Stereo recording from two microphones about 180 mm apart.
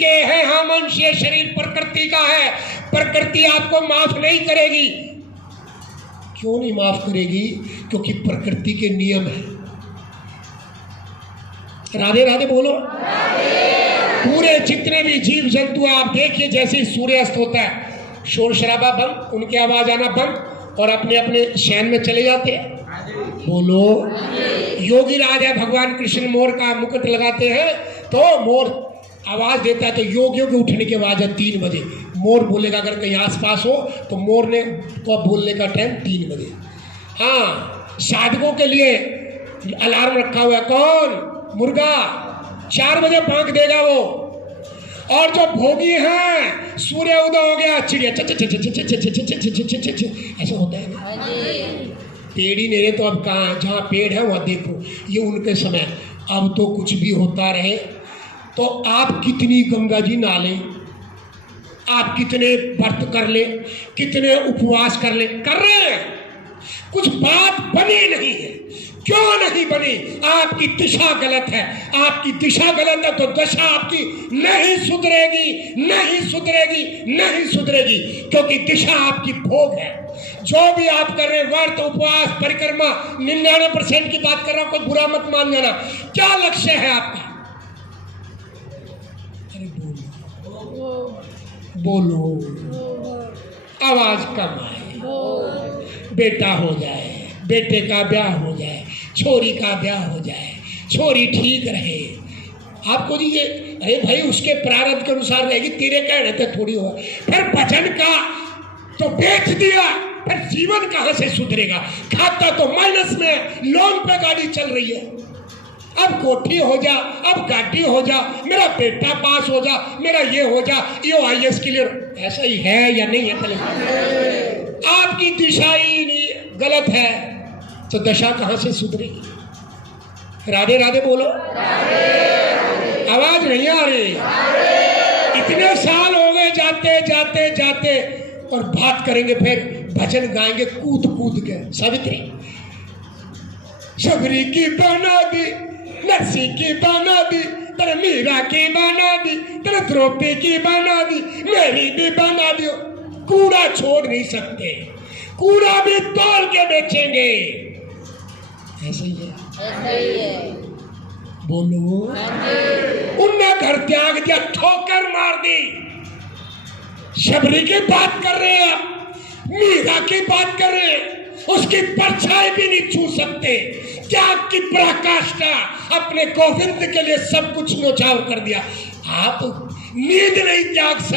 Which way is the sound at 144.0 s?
55° left (ahead or behind).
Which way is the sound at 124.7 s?
60° left (ahead or behind).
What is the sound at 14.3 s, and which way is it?
A man's voice, 60° left (ahead or behind).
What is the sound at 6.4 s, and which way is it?
A man's voice, 55° left (ahead or behind).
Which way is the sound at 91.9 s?
55° left (ahead or behind).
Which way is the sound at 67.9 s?
55° left (ahead or behind).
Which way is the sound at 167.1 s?
55° left (ahead or behind).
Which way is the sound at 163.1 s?
60° left (ahead or behind).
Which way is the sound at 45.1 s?
60° left (ahead or behind).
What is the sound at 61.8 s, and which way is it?
A man's voice, 60° left (ahead or behind).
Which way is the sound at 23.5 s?
55° left (ahead or behind).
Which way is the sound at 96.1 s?
60° left (ahead or behind).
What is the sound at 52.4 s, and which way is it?
A man's voice, 55° left (ahead or behind).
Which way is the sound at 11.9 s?
60° left (ahead or behind).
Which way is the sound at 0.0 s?
55° left (ahead or behind).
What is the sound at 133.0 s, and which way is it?
A man's voice, 60° left (ahead or behind).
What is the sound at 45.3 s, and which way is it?
A man's voice, 55° left (ahead or behind).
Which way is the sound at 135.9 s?
60° left (ahead or behind).